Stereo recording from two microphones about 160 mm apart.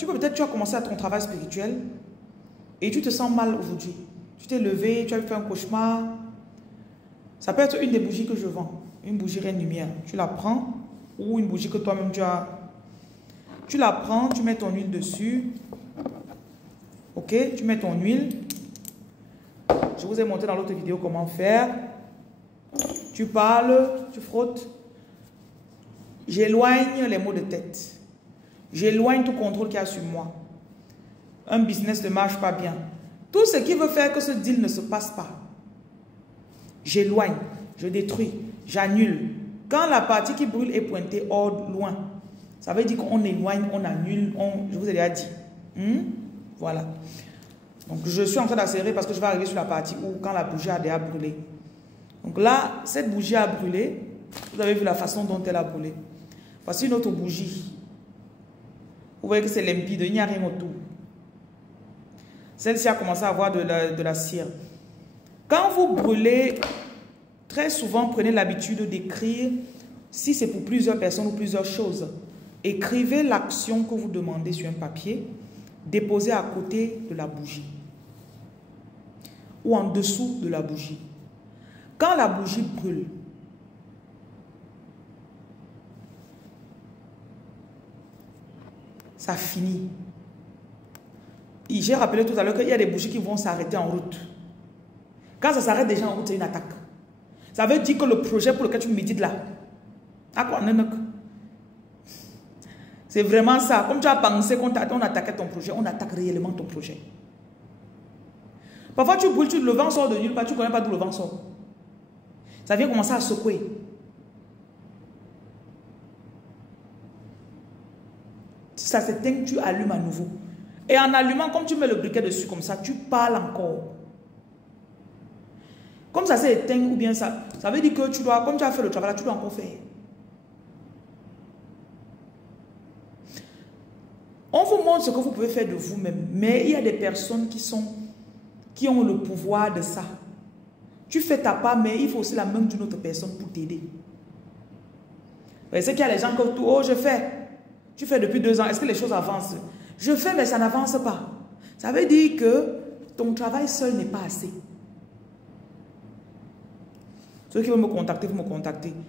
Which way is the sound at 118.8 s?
15° right (ahead or behind).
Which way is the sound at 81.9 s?
15° right (ahead or behind).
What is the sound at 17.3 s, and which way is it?
Speech, 10° right (ahead or behind).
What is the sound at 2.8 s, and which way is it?
Speech, 15° right (ahead or behind).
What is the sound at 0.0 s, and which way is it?
Speech, 15° right (ahead or behind).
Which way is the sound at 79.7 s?
15° right (ahead or behind).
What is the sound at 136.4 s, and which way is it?
A woman's voice, 15° right (ahead or behind).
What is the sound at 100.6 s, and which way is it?
A woman's voice, 10° right (ahead or behind).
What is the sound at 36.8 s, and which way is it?
A woman's voice, 15° right (ahead or behind).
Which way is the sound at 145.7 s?
15° right (ahead or behind).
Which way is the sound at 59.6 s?
15° right (ahead or behind).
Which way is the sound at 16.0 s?
20° left (ahead or behind).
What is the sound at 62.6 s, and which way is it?
A man's voice, 15° right (ahead or behind).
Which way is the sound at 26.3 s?
15° right (ahead or behind).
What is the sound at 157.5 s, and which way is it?
A woman's voice, 15° right (ahead or behind).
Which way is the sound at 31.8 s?
15° right (ahead or behind).